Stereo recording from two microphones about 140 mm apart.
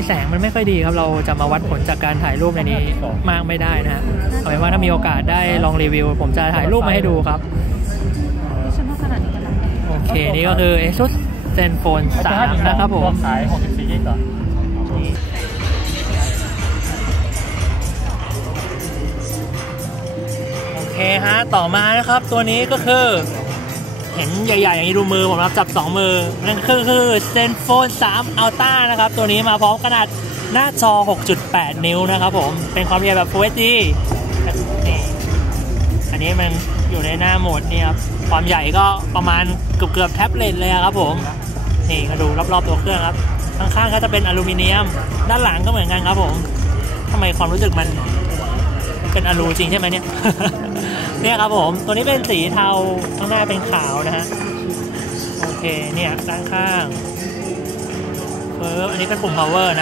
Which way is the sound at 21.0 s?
30° left (ahead or behind).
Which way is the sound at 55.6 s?
55° left (ahead or behind).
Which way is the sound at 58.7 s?
45° left (ahead or behind).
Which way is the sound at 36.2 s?
50° left (ahead or behind).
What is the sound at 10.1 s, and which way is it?
Speech, 35° right (ahead or behind).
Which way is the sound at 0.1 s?
35° right (ahead or behind).